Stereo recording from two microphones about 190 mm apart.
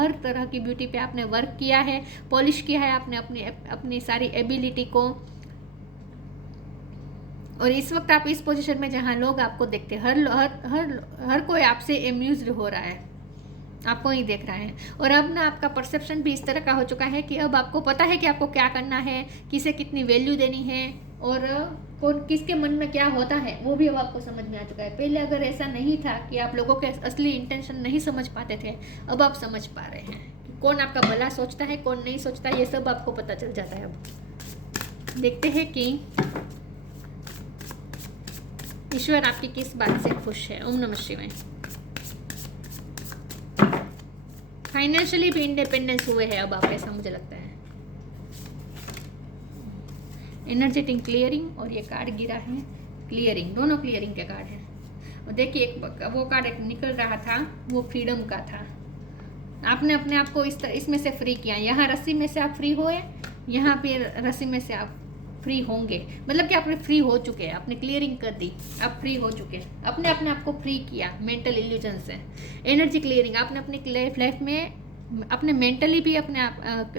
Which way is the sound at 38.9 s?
65° right (ahead or behind).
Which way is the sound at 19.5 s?
60° right (ahead or behind).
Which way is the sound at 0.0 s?
55° right (ahead or behind).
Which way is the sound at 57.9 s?
50° right (ahead or behind).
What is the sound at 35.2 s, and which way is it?
A woman's voice, 65° right (ahead or behind).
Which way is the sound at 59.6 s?
50° right (ahead or behind).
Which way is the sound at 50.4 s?
60° right (ahead or behind).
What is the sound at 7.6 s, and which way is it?
A woman's voice, 55° right (ahead or behind).